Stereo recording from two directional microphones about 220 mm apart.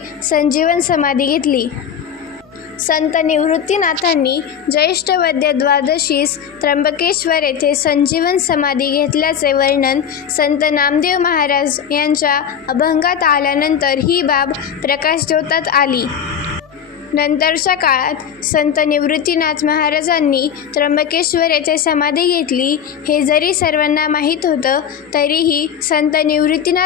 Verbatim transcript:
संजीवन समाधी घेतली. संत निवृत्तीनाथांनी ज्येष्ठ वद्य द्वादशीस त्र्यंबकेश्वर येथे संजीवन समाधी घेतल्याचे वर्णन संत नामदेव महाराज यांच्या अभंगात आल्यानंतर ही बाब प्रकाशझोतात आली. नंतरच्या काळात संत निवृत्तीनाथ महाराजांनी त्र्यंबकेश्वर येथे समाधी घेतली हे जरी सर्वांना माहीत होतं, तरीही संत निवृत्तीनाथ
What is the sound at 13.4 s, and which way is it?
A woman's voice, 40° left (ahead or behind).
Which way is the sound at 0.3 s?
40° left (ahead or behind).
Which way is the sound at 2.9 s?
40° left (ahead or behind).